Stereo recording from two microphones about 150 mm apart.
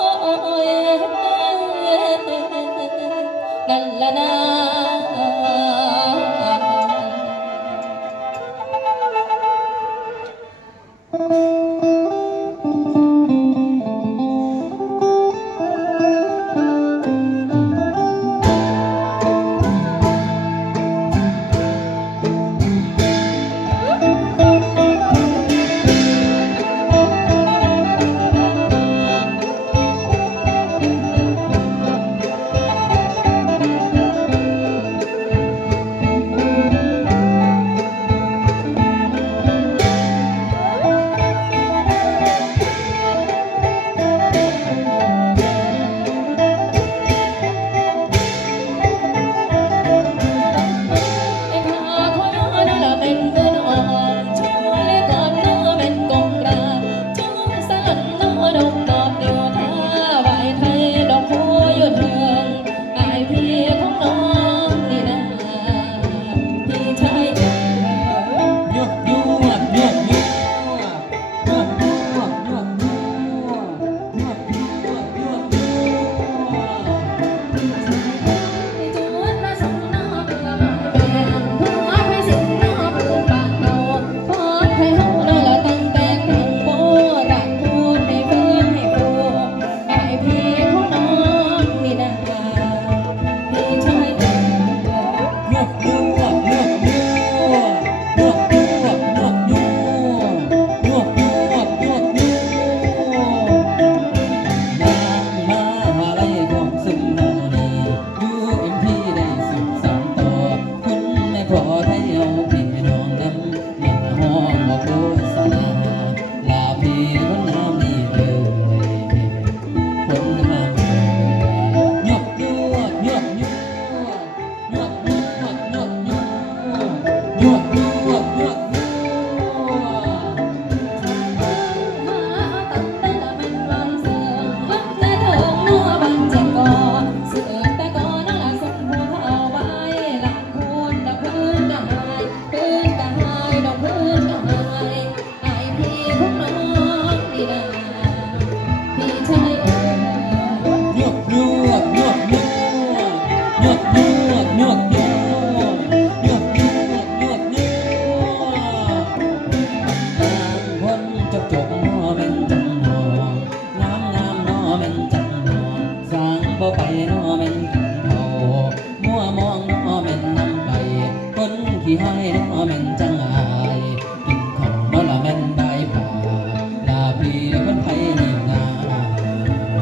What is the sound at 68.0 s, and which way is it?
Music, 50° right (ahead or behind).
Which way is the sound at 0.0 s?
45° right (ahead or behind).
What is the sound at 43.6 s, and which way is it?
Music, 70° right (ahead or behind).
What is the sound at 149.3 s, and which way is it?
Music, 30° right (ahead or behind).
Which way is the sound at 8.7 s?
45° right (ahead or behind).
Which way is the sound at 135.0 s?
35° right (ahead or behind).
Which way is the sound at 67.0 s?
50° right (ahead or behind).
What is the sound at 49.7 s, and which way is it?
Music, 65° right (ahead or behind).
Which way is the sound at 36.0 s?
60° right (ahead or behind).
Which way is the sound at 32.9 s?
60° right (ahead or behind).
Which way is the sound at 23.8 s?
40° right (ahead or behind).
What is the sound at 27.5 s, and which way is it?
Music, 40° right (ahead or behind).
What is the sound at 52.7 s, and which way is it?
Music, 60° right (ahead or behind).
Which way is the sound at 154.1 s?
45° right (ahead or behind).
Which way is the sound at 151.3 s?
50° right (ahead or behind).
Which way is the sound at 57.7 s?
45° right (ahead or behind).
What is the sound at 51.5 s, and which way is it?
Music, 40° right (ahead or behind).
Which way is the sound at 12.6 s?
5° left (ahead or behind).